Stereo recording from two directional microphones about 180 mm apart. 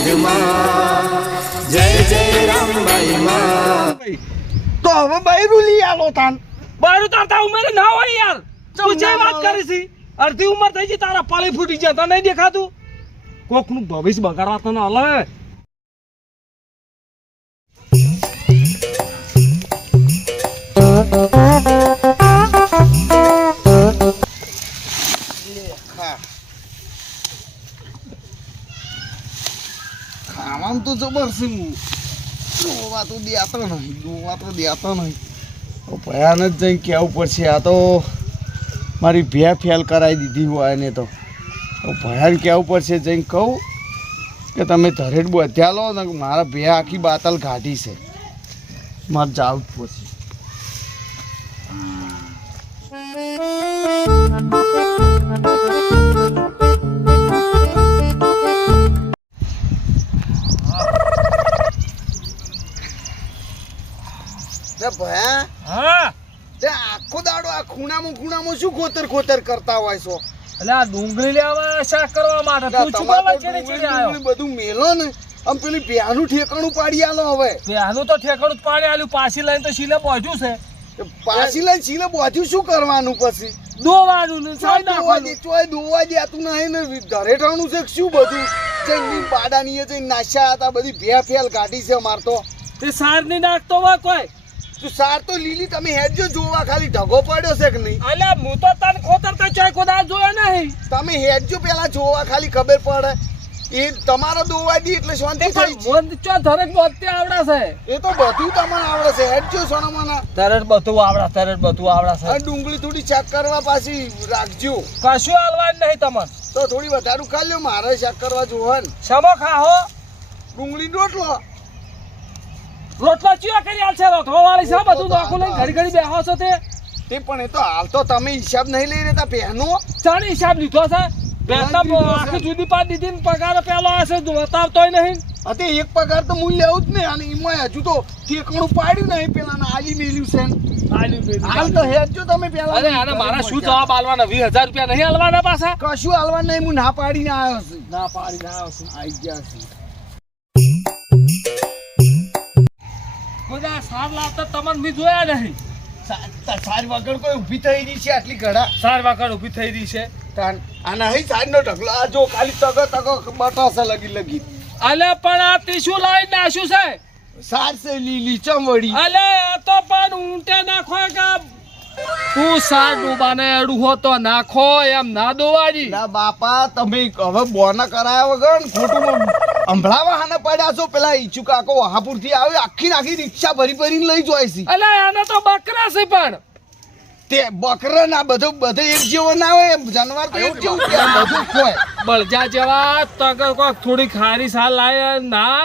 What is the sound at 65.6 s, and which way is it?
Speech, 10° right (ahead or behind).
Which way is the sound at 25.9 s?
15° left (ahead or behind).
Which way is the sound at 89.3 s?
20° left (ahead or behind).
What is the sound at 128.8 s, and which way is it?
Speech, centre (ahead or behind).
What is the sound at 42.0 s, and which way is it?
Speech, centre (ahead or behind).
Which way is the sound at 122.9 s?
15° right (ahead or behind).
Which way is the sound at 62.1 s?
80° left.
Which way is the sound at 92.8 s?
20° right (ahead or behind).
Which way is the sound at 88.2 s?
Centre (ahead or behind).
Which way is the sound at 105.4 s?
15° right (ahead or behind).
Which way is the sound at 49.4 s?
Centre (ahead or behind).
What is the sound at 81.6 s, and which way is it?
Speech, 25° left (ahead or behind).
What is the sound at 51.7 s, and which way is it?
Moo, 55° right (ahead or behind).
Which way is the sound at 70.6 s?
15° right (ahead or behind).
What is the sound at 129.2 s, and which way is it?
Speech, 15° left (ahead or behind).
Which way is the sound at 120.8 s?
25° left (ahead or behind).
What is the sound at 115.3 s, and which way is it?
Speech, 20° right (ahead or behind).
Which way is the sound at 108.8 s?
20° left (ahead or behind).